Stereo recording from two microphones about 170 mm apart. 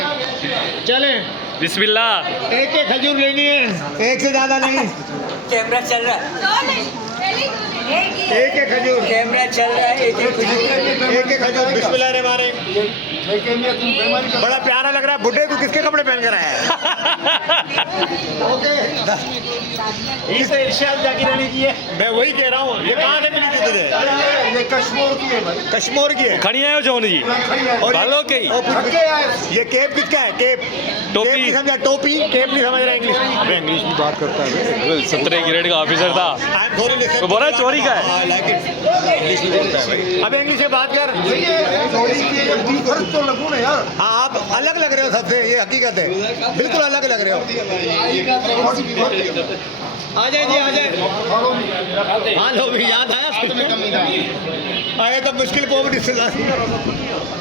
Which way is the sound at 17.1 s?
10° left (ahead or behind).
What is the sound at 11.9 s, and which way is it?
A man's voice, 35° right (ahead or behind).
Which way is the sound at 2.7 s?
45° right (ahead or behind).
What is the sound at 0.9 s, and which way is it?
Speech, 55° right (ahead or behind).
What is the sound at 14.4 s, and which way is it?
A man's voice, 15° right (ahead or behind).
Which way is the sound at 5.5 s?
30° left (ahead or behind).